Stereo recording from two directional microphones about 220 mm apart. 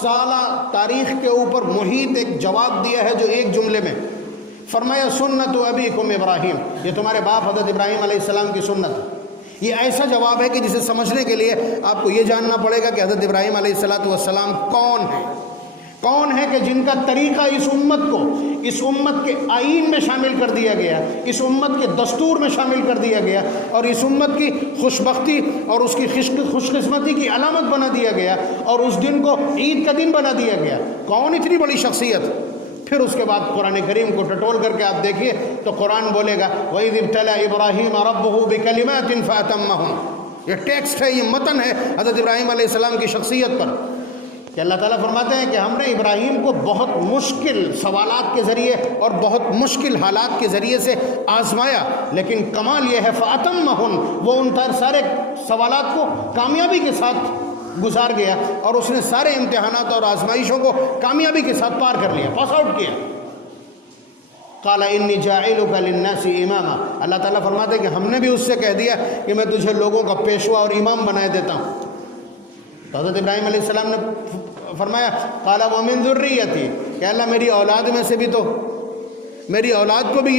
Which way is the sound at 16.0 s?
35° left (ahead or behind).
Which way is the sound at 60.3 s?
40° left (ahead or behind).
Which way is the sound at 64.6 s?
35° left (ahead or behind).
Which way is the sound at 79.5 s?
40° left (ahead or behind).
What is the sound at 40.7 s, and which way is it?
A man's voice, 40° left (ahead or behind).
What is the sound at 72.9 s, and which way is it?
A man's voice, 35° left (ahead or behind).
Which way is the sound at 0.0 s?
35° left (ahead or behind).